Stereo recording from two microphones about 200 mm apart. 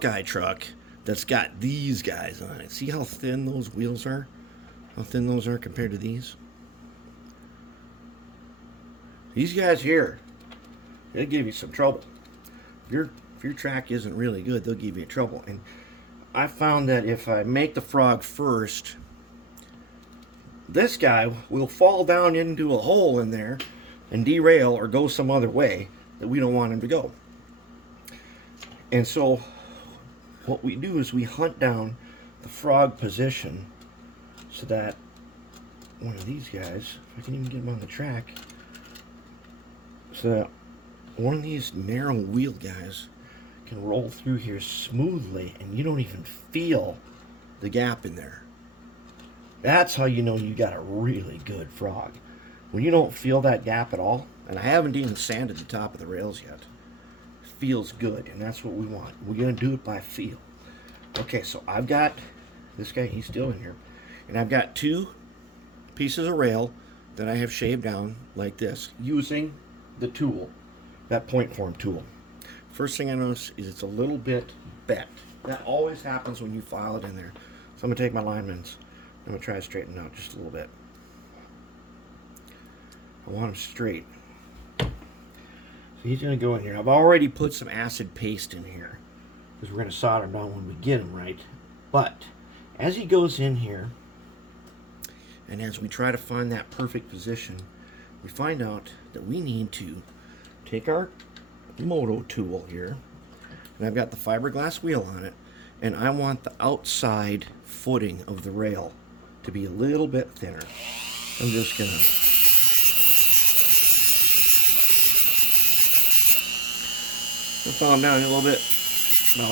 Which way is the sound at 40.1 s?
45° right (ahead or behind).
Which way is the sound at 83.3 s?
50° right (ahead or behind).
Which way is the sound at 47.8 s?
60° right (ahead or behind).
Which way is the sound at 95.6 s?
60° right (ahead or behind).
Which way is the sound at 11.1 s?
55° right (ahead or behind).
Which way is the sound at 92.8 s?
35° right (ahead or behind).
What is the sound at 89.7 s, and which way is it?
Speech, 35° right (ahead or behind).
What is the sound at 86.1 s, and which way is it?
Speech, 40° right (ahead or behind).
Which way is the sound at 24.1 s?
60° right (ahead or behind).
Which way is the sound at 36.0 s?
45° right (ahead or behind).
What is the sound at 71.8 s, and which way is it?
Speech, 40° right (ahead or behind).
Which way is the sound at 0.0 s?
60° right (ahead or behind).